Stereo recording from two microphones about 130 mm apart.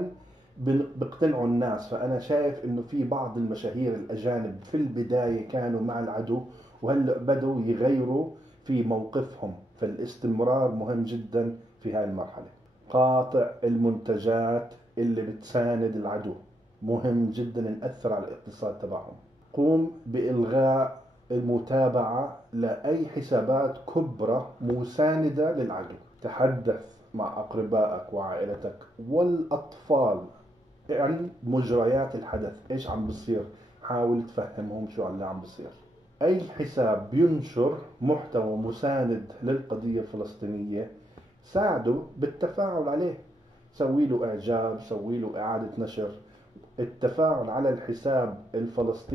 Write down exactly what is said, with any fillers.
بيقتنعوا الناس. فأنا شايف إنه في بعض المشاهير الأجانب في البداية كانوا مع العدو وهلأ بدوا يغيروا في موقفهم، فالاستمرار مهم جدا في هاي المرحلة. قاطع المنتجات اللي بتساند العدو، مهم جدا نأثر على الاقتصاد تبعهم. قوم بإلغاء المتابعة لأي حسابات كبرى مساندة للعدو. تحدث مع أقربائك وعائلتك والأطفال عن مجريات الحدث، إيش عم بصير، حاول تفهمهم شو اللي عم بصير. أي حساب بينشر محتوى مساند للقضية الفلسطينية ساعده بالتفاعل عليه، سوي له إعجاب، سوي له إعادة نشر. التفاعل على الحساب الفلسطيني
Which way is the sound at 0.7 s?
30° right (ahead or behind).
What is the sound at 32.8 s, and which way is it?
Speech, 30° right (ahead or behind).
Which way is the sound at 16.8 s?
30° right (ahead or behind).